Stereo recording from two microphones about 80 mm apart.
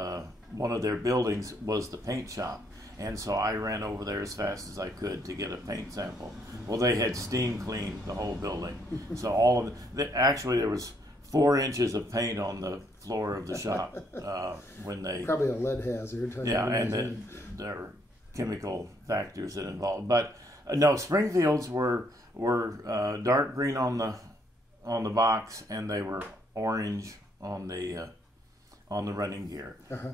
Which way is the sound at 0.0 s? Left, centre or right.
Right.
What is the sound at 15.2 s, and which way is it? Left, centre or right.
Speech, left.